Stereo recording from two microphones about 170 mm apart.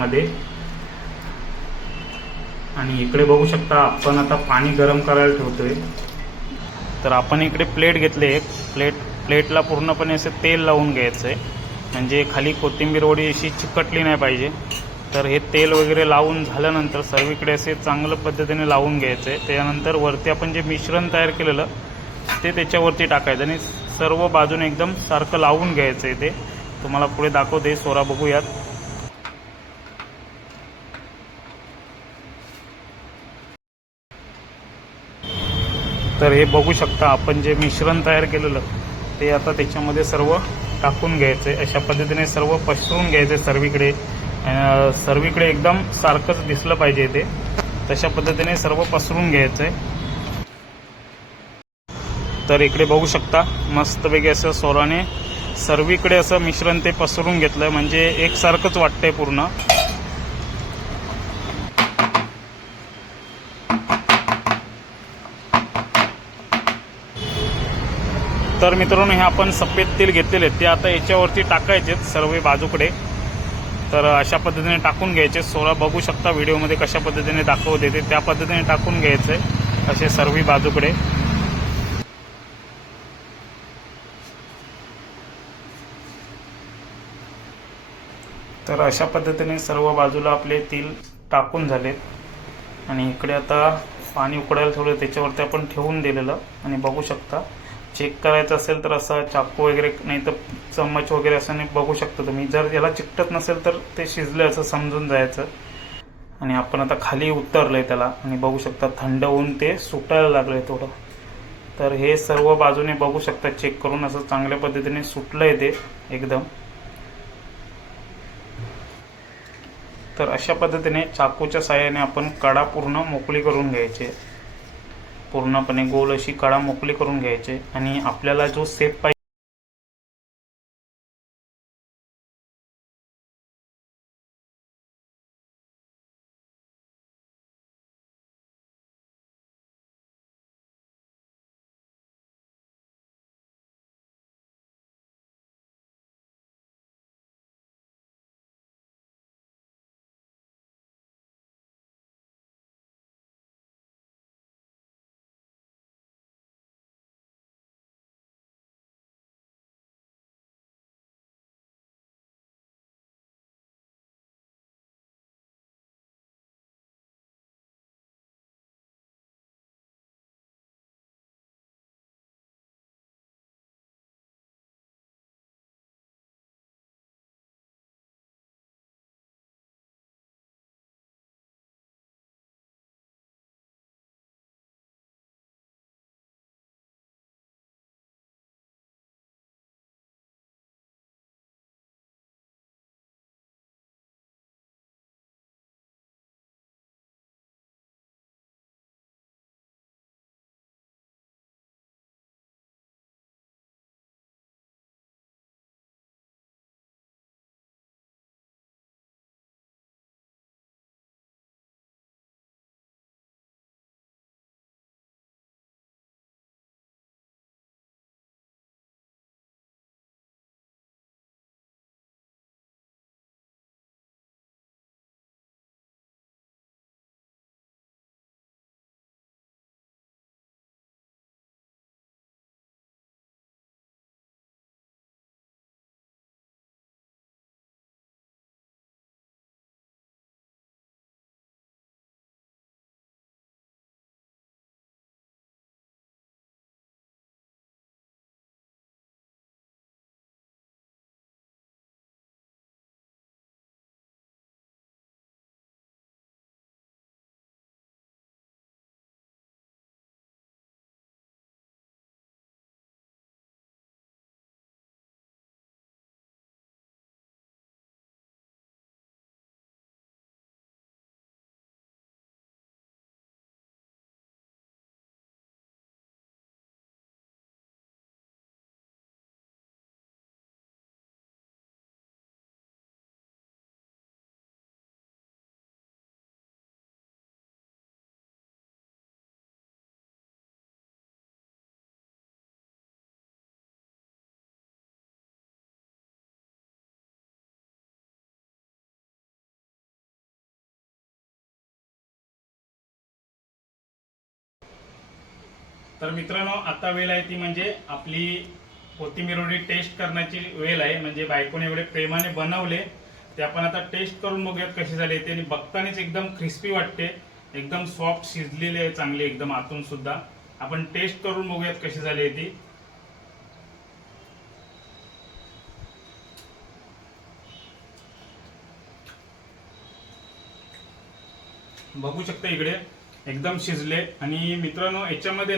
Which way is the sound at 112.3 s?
Centre (ahead or behind).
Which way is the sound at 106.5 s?
5° right (ahead or behind).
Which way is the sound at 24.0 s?
Centre (ahead or behind).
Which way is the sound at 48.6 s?
10° right (ahead or behind).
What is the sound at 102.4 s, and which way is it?
Speech, 5° right (ahead or behind).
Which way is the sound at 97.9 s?
5° right (ahead or behind).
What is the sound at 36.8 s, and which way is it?
Speech, centre (ahead or behind).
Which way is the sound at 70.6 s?
Centre (ahead or behind).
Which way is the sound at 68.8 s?
Centre (ahead or behind).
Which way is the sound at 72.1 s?
Centre (ahead or behind).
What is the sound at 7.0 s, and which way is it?
A man's voice, 5° right (ahead or behind).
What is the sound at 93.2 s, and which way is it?
Speech, 5° right (ahead or behind).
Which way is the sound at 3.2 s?
15° right (ahead or behind).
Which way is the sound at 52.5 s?
Centre (ahead or behind).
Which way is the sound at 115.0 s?
5° right (ahead or behind).